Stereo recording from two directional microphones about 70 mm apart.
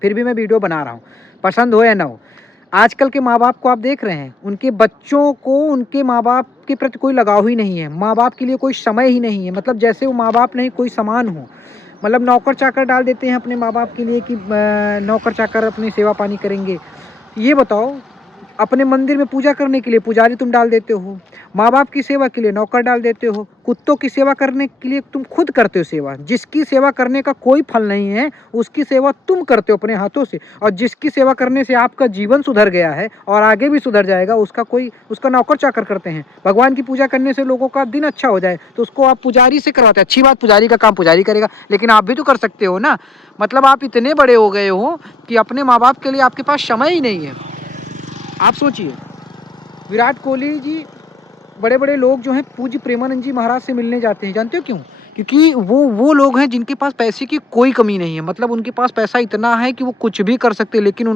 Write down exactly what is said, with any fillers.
फिर भी मैं वीडियो बना रहा हूँ, पसंद हो या ना हो। आजकल के माँ बाप को आप देख रहे हैं, उनके बच्चों को उनके माँ बाप के प्रति कोई लगाव ही नहीं है, माँ बाप के लिए कोई समय ही नहीं है। मतलब जैसे वो माँ बाप नहीं कोई समान हो, मतलब नौकर चाकर डाल देते हैं अपने माँ बाप के लिए कि नौकर चाकर अपनी सेवा पानी करेंगे। ये बताओ, अपने मंदिर में पूजा करने के लिए पुजारी तुम डाल देते हो, माँ बाप की सेवा के लिए नौकर डाल देते हो, कुत्तों की सेवा करने के लिए तुम खुद करते हो सेवा। जिसकी सेवा करने का कोई फल नहीं है उसकी सेवा तुम करते हो अपने हाथों से, और जिसकी सेवा करने से आपका जीवन सुधर गया है और आगे भी सुधर जाएगा उसका कोई उसका नौकर चाकर करते हैं। भगवान की पूजा करने से लोगों का दिन अच्छा हो जाए तो उसको आप पुजारी से करवाते हैं। अच्छी बात, पुजारी का काम पुजारी करेगा, लेकिन आप भी तो कर सकते हो ना। मतलब आप इतने बड़े हो गए हो कि अपने माँ बाप के लिए आपके पास समय ही नहीं है। आप सोचिए, विराट कोहली जी, बड़े बड़े लोग जो हैं पूज्य प्रेमानंद जी महाराज से मिलने जाते हैं। जानते हो क्यों? क्योंकि वो वो लोग हैं जिनके पास पैसे की कोई कमी नहीं है। मतलब उनके पास पैसा इतना है कि वो कुछ भी कर सकते हैं, लेकिन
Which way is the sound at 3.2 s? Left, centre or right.
Left.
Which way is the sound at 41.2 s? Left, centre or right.
Left.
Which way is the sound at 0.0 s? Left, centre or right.
Left.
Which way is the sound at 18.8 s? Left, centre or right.
Left.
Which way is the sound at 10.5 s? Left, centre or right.
Left.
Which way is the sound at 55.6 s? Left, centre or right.
Left.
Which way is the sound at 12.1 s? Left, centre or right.
Left.